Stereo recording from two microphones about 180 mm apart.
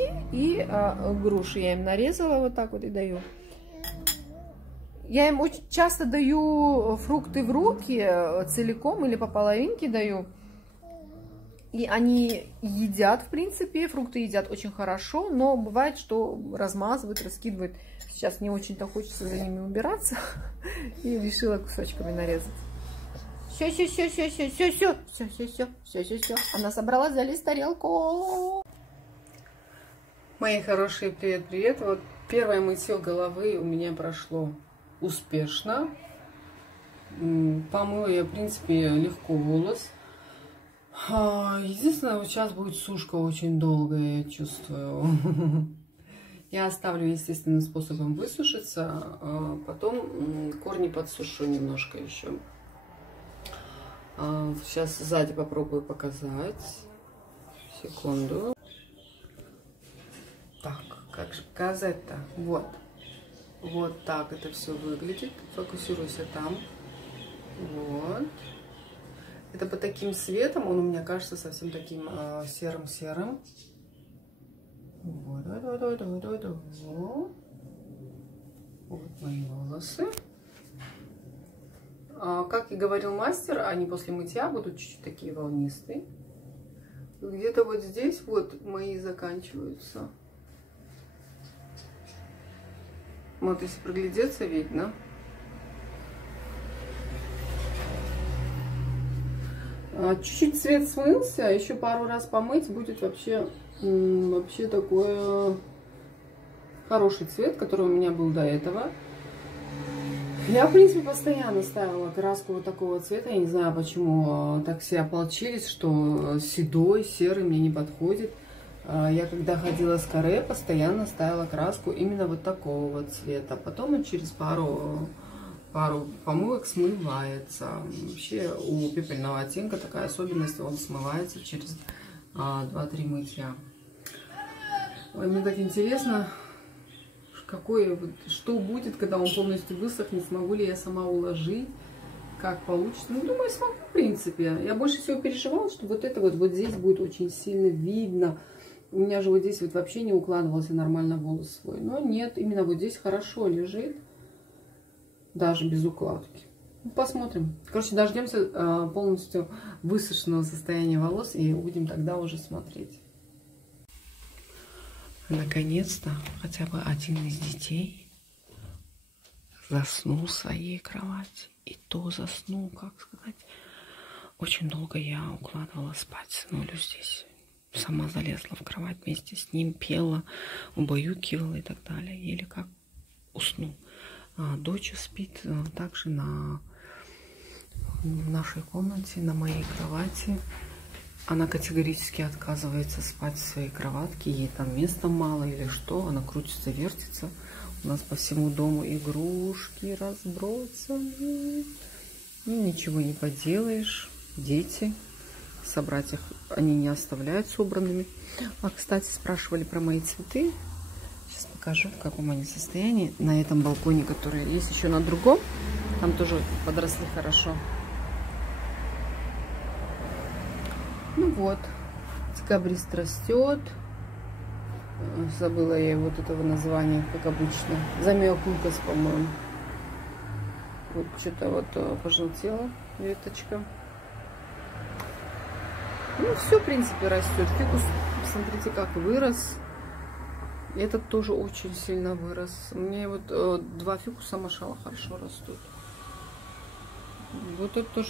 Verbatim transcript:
И а, груши я им нарезала вот так вот и даю. Я им очень часто даю фрукты в руки целиком или по половинке даю. И они едят, в принципе, фрукты едят очень хорошо, но бывает, что размазывают, раскидывают. Сейчас не очень-то хочется за ними убираться. И решила кусочками нарезать. Все, все, все, все, все, все, все, все, все, все, все, все, все. Она собралась залезть в тарелку. Мои хорошие, привет, привет. Вот первое мытье головы у меня прошло успешно. Помыла я, в принципе, легко волос. Единственное, вот сейчас будет сушка очень долгая, я чувствую. Я оставлю естественным способом высушиться, а потом корни подсушу немножко еще. Сейчас сзади попробую показать. Секунду. Так, как же показать-то? Вот. Вот так это все выглядит. Фокусируйся там. Вот. Это по таким светом. Он у меня кажется совсем таким серым-серым. Вот. Вот мои волосы. Как и говорил мастер, они после мытья будут чуть-чуть такие волнистые. Где-то вот здесь вот мои заканчиваются. Вот если приглядеться, видно. Чуть-чуть цвет смылся, еще пару раз помыть будет вообще, вообще такой хороший цвет, который у меня был до этого. Я, в принципе, постоянно ставила краску вот такого цвета. Я не знаю, почему так все ополчились, что седой, серый мне не подходит. Я когда ходила с каре, постоянно ставила краску именно вот такого вот цвета. Потом он через пару, пару помывок смывается. Вообще у пепельного оттенка такая особенность, он смывается через два-три мытья. Ой, мне так интересно, какое, что будет, когда он полностью высохнет, смогу ли я сама уложить, как получится. Ну, думаю, смогу, в принципе. Я больше всего переживала, что вот это вот, вот здесь будет очень сильно видно. У меня же вот здесь вот вообще не укладывался нормально волос свой. Но нет, именно вот здесь хорошо лежит, даже без укладки. Ну, посмотрим. Короче, дождемся э, полностью высушенного состояния волос и будем тогда уже смотреть. Наконец-то хотя бы один из детей заснул в своей кровати. И то заснул, как сказать. Очень долго я укладывала спать сынулю здесь. Сама залезла в кровать вместе с ним, пела, убаюкивала и так далее. Еле как уснул. А дочь спит а, также на в нашей комнате, на моей кровати. Она категорически отказывается спать в своей кроватке. Ей там места мало или что. Она крутится, вертится. У нас по всему дому игрушки разбросаны. Ну, ничего не поделаешь. Дети. Собрать их они не оставляют собранными. А, кстати, спрашивали про мои цветы. Сейчас покажу, в каком они состоянии. На этом балконе, который есть еще на другом. Там тоже подросли хорошо. Ну вот. Декабрист растет. Забыла я вот этого названия, как обычно. Замиокулкас, по-моему. Вот что-то вот пожелтела веточка. Ну, все, в принципе, растет. Фикус, смотрите, как вырос. Этот тоже очень сильно вырос. Мне вот э, два фикуса машала хорошо растут. Вот это тоже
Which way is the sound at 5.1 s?
15° right (ahead or behind).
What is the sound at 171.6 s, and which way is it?
Speech, 20° left (ahead or behind).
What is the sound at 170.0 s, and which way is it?
Speech, 25° left (ahead or behind).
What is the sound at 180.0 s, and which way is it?
Speech, 10° right (ahead or behind).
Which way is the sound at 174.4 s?
10° left (ahead or behind).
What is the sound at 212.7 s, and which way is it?
Speech, 15° right (ahead or behind).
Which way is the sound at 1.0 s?
35° right (ahead or behind).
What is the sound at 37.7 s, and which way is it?
Speech, 35° right (ahead or behind).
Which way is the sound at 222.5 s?
20° right (ahead or behind).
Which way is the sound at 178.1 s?
10° left (ahead or behind).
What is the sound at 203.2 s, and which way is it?
Speech, 5° right (ahead or behind).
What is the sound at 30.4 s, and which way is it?
Speech, 5° left (ahead or behind).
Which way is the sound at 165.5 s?
15° left (ahead or behind).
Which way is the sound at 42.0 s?
35° right (ahead or behind).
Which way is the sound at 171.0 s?
5° left (ahead or behind).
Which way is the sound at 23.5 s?
Centre (ahead or behind).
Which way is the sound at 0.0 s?
10° right (ahead or behind).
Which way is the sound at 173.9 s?
5° left (ahead or behind).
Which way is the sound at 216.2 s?
30° right (ahead or behind).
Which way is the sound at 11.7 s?
5° right (ahead or behind).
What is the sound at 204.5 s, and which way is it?
Speech, 15° right (ahead or behind).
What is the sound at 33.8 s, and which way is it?
A woman's voice, 20° right (ahead or behind).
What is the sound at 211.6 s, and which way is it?
Speech, 5° left (ahead or behind).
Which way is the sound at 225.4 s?
10° right (ahead or behind).